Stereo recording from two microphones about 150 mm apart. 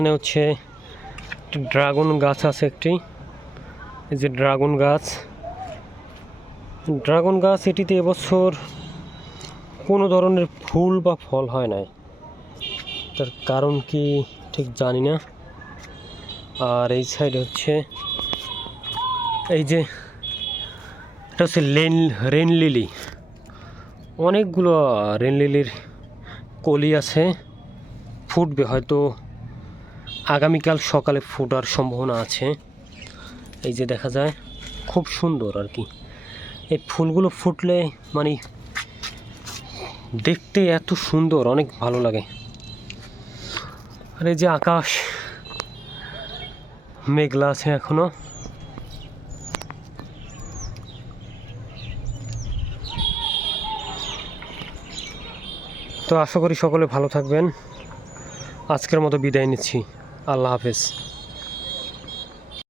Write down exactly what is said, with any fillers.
এখানে হচ্ছে ড্রাগন গাছ আছে একটি, এই যে ড্রাগন গাছ ড্রাগন গাছ এটিতে এবছর কোনো ধরনের ফুল বা ফল হয় নাই, তার কারণ কি ঠিক জানি না। আর এই সাইড হচ্ছে এই যে এটা হচ্ছে লেন রেন লিলি, অনেকগুলো রেন লিলির কলি আছে, ফুটবে হয়তো আগামীকাল সকালে ফোটার সম্ভাবনা আছে। এই যে দেখা যায় খুব সুন্দর আর কি, এই ফুলগুলো ফুটলে মানে দেখতে এত সুন্দর, অনেক ভালো লাগে। আর এই যে আকাশ মেঘলা আছে এখনো। তো আশা করি সকলে ভালো থাকবেন। আজকের মতো বিদায় নিচ্ছি, আল্লাহ হাফেজ।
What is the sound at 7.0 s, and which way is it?
Speech, 10° left (ahead or behind).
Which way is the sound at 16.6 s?
Centre (ahead or behind).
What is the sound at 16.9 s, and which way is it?
Speech, 20° left (ahead or behind).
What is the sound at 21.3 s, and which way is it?
Speech, 10° left (ahead or behind).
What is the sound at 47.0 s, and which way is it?
Speech, 10° left (ahead or behind).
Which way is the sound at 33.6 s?
10° left (ahead or behind).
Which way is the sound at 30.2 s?
10° left (ahead or behind).